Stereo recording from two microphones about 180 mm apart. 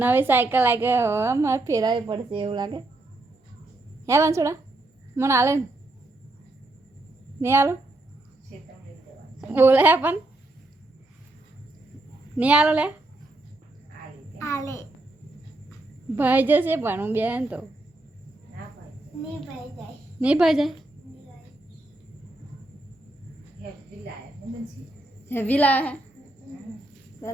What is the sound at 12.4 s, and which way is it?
A woman's voice, 5° right (ahead or behind).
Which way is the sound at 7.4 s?
15° right (ahead or behind).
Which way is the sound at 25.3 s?
10° left (ahead or behind).